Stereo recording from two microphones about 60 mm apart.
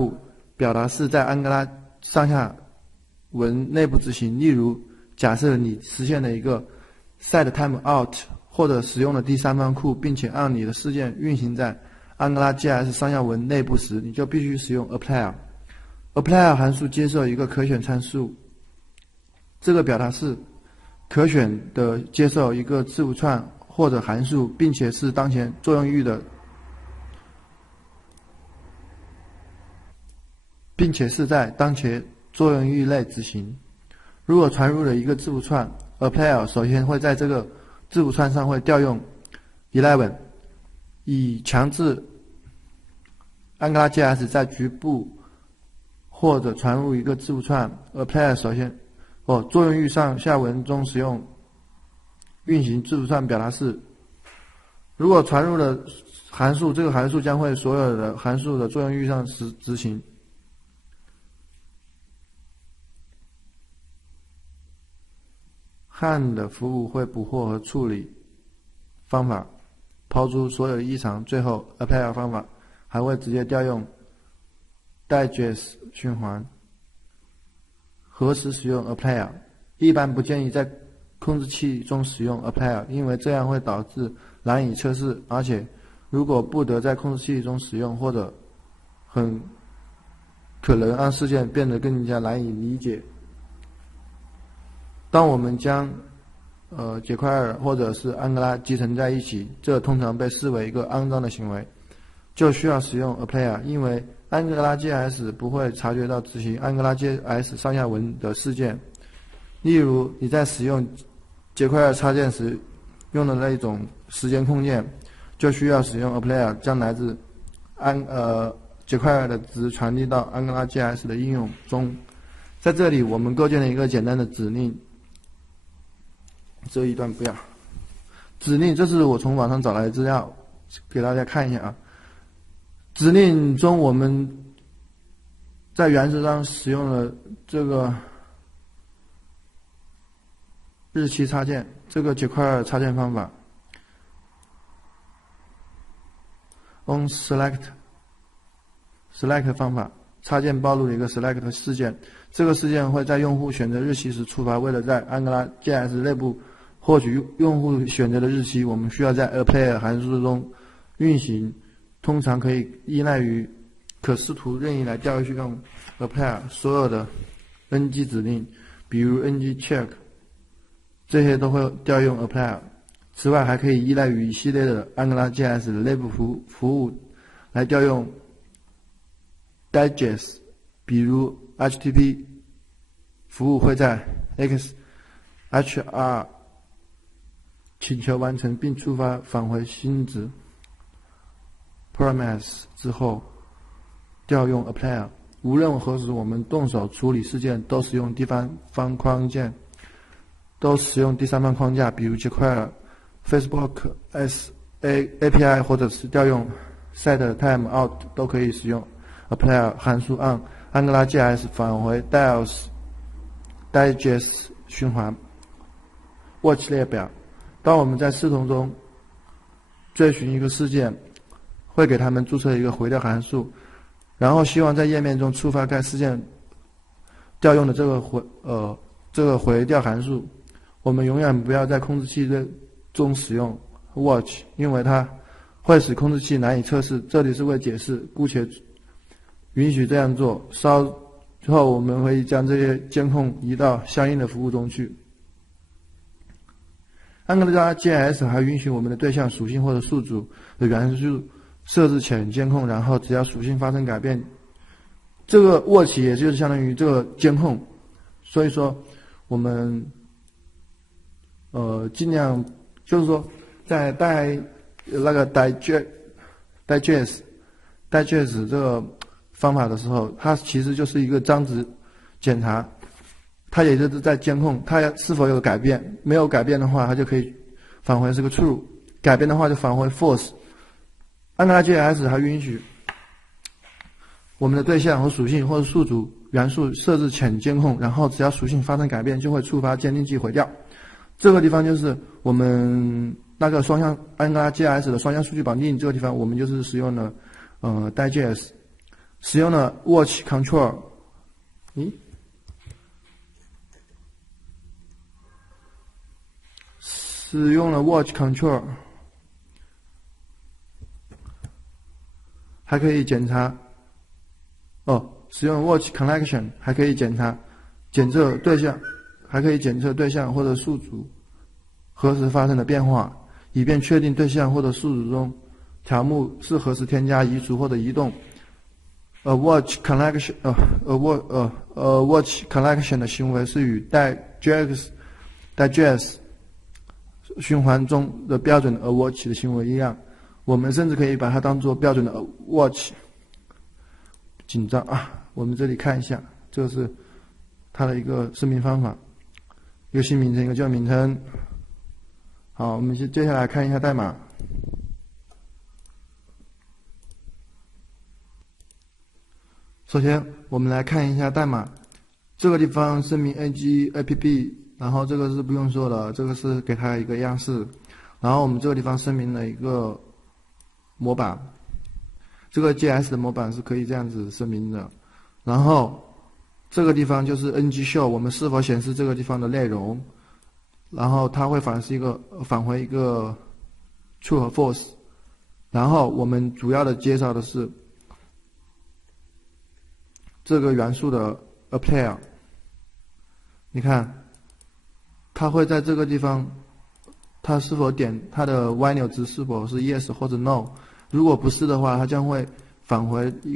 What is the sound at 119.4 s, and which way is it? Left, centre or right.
Speech, left.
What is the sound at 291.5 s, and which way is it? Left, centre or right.
Speech, centre.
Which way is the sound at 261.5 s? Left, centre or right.
Centre.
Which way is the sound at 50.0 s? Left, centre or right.
Centre.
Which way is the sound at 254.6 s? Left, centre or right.
Centre.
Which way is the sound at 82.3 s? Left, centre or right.
Centre.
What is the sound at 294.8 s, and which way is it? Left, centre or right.
A man's voice, centre.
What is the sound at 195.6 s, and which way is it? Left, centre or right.
A man's voice, right.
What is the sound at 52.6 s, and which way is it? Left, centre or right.
Speech, right.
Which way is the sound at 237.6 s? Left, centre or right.
Right.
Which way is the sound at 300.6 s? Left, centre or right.
Centre.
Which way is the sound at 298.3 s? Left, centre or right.
Centre.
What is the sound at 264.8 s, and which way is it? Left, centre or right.
A man's voice, centre.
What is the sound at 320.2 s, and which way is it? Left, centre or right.
A man's voice, centre.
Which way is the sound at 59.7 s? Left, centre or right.
Centre.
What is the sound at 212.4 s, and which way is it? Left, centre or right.
A man's voice, right.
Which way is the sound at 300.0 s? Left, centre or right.
Right.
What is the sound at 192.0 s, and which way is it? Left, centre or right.
A man's voice, centre.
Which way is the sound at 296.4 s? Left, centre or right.
Right.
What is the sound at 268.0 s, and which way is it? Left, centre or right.
Speech, centre.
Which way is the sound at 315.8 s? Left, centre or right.
Right.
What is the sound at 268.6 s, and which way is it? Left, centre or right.
A man's voice, centre.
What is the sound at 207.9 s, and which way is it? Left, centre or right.
A man's voice, centre.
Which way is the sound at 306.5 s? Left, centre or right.
Right.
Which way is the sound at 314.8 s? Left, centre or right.
Centre.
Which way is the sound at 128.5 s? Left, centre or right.
Centre.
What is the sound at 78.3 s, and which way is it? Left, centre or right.
A man's voice, right.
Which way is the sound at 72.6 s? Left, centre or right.
Centre.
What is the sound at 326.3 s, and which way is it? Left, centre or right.
Speech, right.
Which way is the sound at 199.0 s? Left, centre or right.
Centre.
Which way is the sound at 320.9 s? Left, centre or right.
Centre.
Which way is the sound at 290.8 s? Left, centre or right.
Centre.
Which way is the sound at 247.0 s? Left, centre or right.
Centre.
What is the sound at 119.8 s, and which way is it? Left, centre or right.
A man's voice, centre.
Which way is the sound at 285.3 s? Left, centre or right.
Centre.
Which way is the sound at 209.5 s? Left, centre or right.
Centre.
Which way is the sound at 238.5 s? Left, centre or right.
Right.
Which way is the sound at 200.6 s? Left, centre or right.
Centre.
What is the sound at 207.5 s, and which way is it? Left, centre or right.
A man's voice, centre.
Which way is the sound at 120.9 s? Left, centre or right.
Centre.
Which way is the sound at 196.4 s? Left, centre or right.
Right.